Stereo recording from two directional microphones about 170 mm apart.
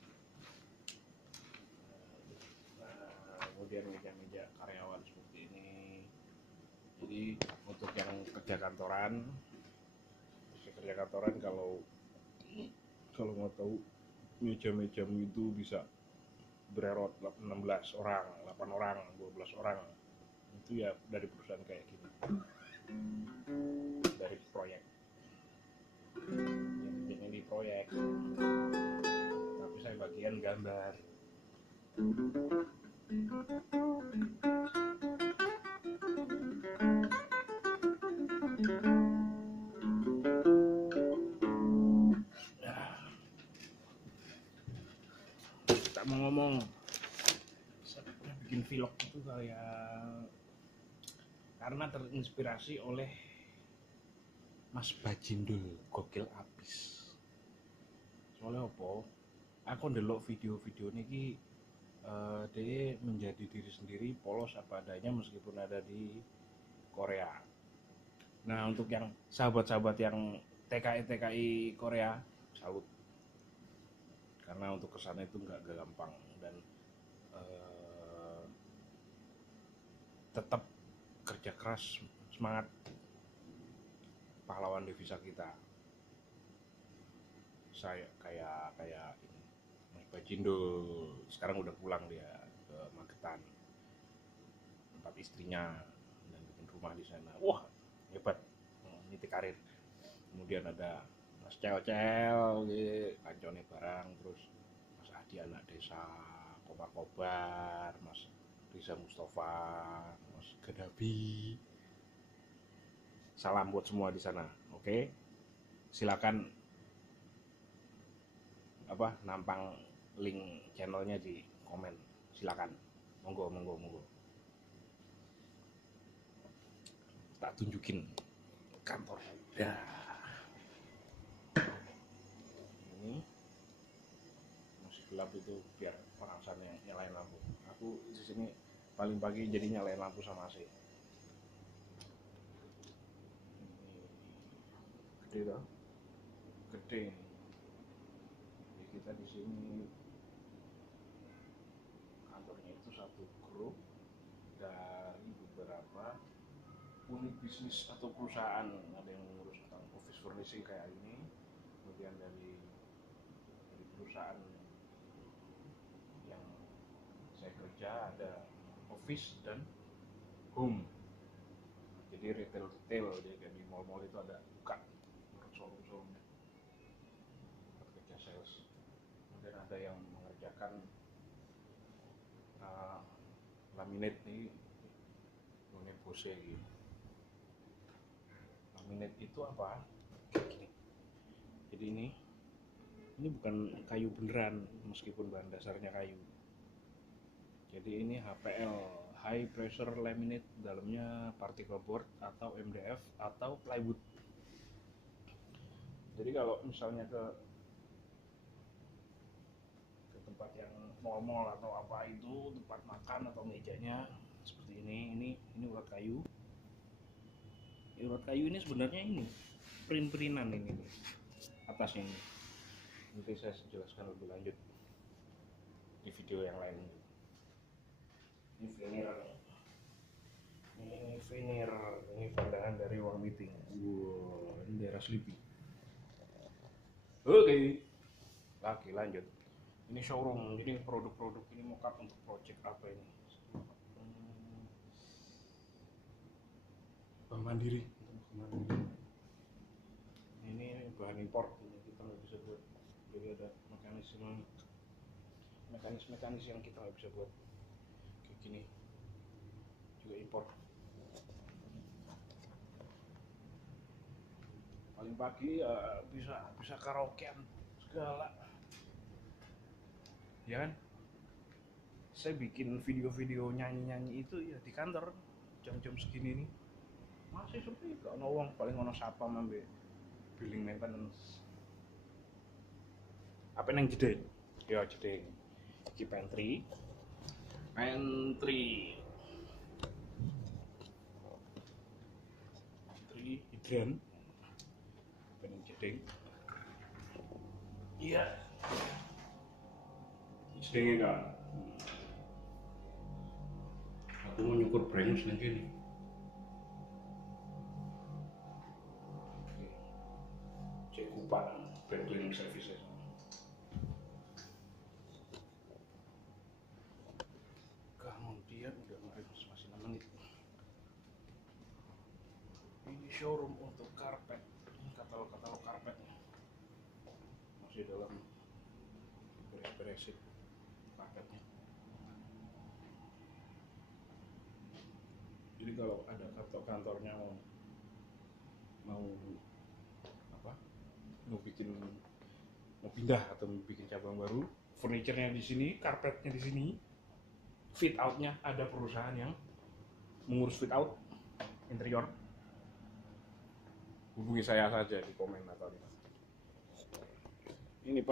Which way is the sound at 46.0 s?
25° left (ahead or behind).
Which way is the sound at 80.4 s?
5° left (ahead or behind).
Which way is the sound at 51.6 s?
10° left (ahead or behind).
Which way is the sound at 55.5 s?
10° left (ahead or behind).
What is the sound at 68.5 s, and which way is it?
A man's voice, 5° left (ahead or behind).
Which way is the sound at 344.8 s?
50° left (ahead or behind).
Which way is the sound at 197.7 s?
40° left (ahead or behind).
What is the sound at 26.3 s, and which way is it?
Music, 10° left (ahead or behind).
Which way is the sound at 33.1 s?
15° left (ahead or behind).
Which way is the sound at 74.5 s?
5° left (ahead or behind).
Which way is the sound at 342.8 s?
35° left (ahead or behind).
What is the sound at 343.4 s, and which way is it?
Speech, 20° left (ahead or behind).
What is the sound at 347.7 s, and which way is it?
Speech, 30° left (ahead or behind).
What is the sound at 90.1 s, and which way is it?
Speech, 5° left (ahead or behind).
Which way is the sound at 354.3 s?
15° left (ahead or behind).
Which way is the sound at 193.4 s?
45° left (ahead or behind).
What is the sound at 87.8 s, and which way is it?
Speech, centre (ahead or behind).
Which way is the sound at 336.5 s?
50° left (ahead or behind).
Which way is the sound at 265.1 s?
20° right (ahead or behind).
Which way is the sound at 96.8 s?
5° left (ahead or behind).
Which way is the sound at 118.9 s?
10° left (ahead or behind).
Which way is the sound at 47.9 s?
65° left (ahead or behind).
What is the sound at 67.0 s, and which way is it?
A man's voice, 5° left (ahead or behind).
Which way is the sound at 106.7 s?
10° left (ahead or behind).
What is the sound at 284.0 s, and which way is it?
Speech, centre (ahead or behind).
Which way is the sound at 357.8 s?
60° left (ahead or behind).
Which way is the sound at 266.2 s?
5° right (ahead or behind).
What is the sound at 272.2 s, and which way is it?
Speech, 5° right (ahead or behind).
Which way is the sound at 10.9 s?
10° left (ahead or behind).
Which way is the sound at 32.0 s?
15° left (ahead or behind).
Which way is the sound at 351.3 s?
15° left (ahead or behind).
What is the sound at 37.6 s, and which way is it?
Music, 15° left (ahead or behind).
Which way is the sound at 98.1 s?
10° left (ahead or behind).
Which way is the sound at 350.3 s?
30° left (ahead or behind).